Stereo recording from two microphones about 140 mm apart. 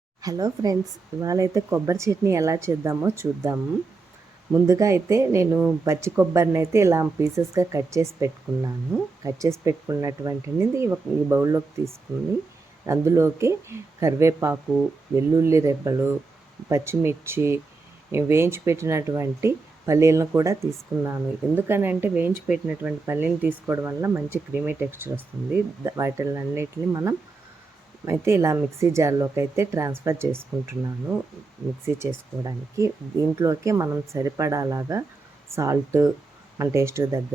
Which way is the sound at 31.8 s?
20° right (ahead or behind).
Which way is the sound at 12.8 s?
20° right (ahead or behind).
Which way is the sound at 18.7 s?
20° right (ahead or behind).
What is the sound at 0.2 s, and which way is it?
Speech, 25° right (ahead or behind).